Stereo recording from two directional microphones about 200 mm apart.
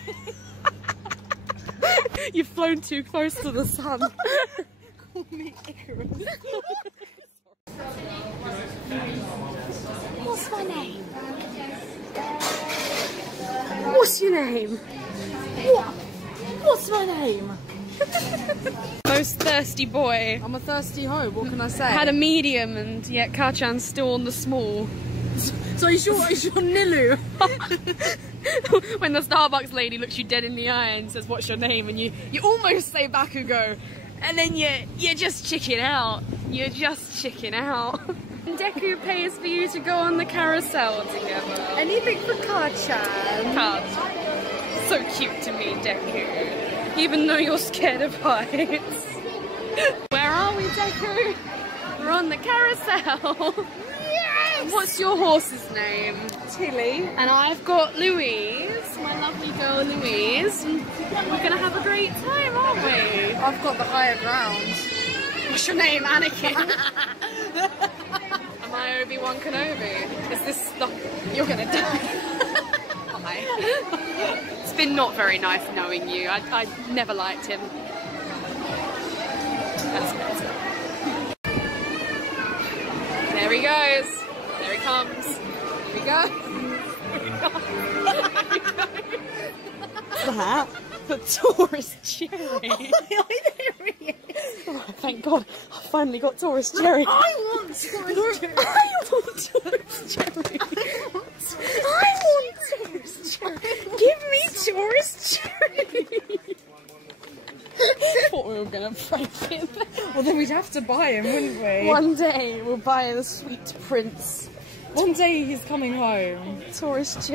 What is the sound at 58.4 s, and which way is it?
Speech, 10° right (ahead or behind).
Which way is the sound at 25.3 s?
50° left (ahead or behind).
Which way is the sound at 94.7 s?
20° left (ahead or behind).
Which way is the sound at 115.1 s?
45° left (ahead or behind).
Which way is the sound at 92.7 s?
35° left (ahead or behind).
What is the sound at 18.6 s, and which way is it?
Speech, centre (ahead or behind).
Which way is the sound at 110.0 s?
50° left (ahead or behind).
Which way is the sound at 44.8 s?
Centre (ahead or behind).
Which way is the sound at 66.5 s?
25° left (ahead or behind).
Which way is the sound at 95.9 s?
15° left (ahead or behind).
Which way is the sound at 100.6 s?
15° left (ahead or behind).